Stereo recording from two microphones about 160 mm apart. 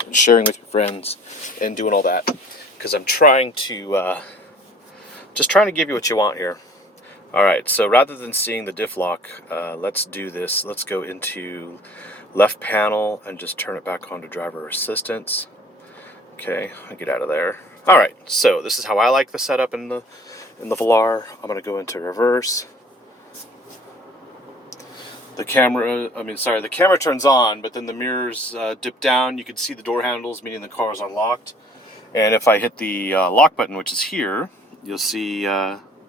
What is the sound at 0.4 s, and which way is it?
Speech, 40° left (ahead or behind).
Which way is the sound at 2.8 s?
80° left.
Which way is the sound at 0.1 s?
50° left (ahead or behind).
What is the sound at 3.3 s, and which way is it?
Speech, 35° left (ahead or behind).